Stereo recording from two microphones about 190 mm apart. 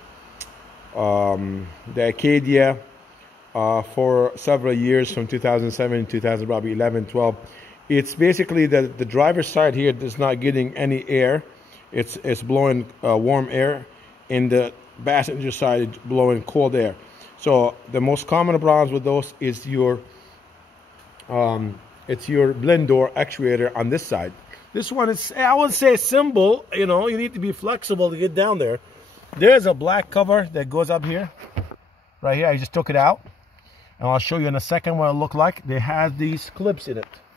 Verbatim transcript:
um, the Acadia uh, for several years, from two thousand seven to two thousand, probably eleven, twelve. It's basically that the driver's side here is not getting any air. It's, it's blowing uh, warm air, and the passenger side is blowing cold air. So the most common problems with those is your um, it's your blend door actuator on this side. This one is, I wouldn't say simple, you know, you need to be flexible to get down there. There's a black cover that goes up here, right here. I just took it out, and I'll show you in a second what it looked like. They have these clips in it.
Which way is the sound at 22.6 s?
20° left (ahead or behind).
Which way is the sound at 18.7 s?
10° left (ahead or behind).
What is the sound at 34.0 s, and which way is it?
Speech, 20° left (ahead or behind).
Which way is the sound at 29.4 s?
15° left (ahead or behind).